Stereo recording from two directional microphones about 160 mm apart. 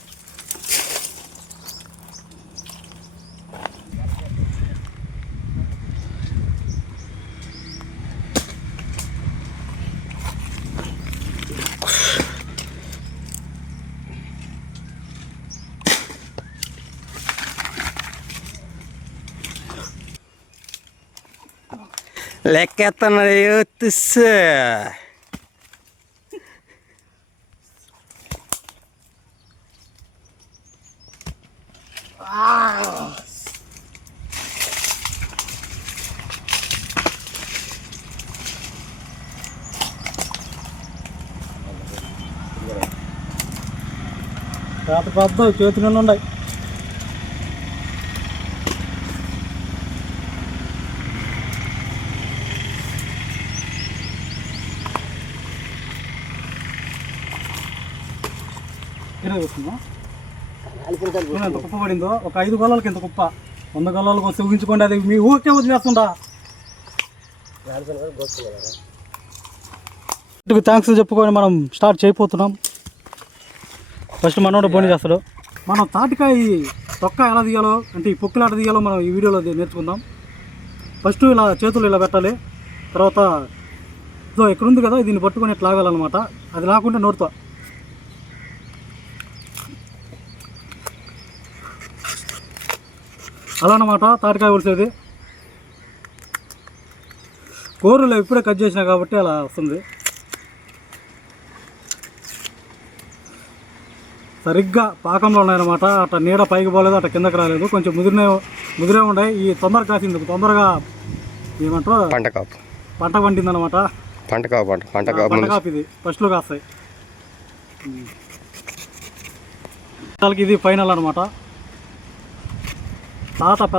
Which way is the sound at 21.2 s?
20° right (ahead or behind).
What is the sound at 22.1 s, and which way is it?
Speech, centre (ahead or behind).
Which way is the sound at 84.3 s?
20° right (ahead or behind).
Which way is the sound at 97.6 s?
10° right (ahead or behind).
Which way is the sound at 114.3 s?
5° left (ahead or behind).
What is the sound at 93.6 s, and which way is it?
Speech, 20° right (ahead or behind).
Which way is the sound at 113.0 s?
35° right (ahead or behind).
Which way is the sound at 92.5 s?
35° right (ahead or behind).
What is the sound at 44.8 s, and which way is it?
Speech, 25° right (ahead or behind).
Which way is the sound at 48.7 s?
40° left (ahead or behind).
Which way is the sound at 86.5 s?
30° right (ahead or behind).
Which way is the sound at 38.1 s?
75° right (ahead or behind).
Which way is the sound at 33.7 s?
85° right.